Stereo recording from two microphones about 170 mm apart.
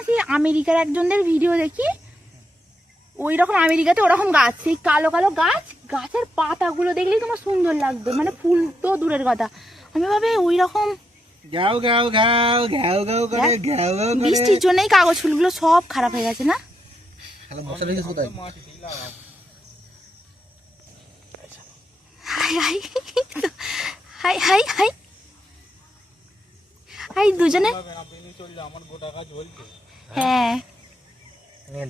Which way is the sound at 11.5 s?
30° right (ahead or behind).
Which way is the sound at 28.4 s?
30° left (ahead or behind).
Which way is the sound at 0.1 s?
5° right (ahead or behind).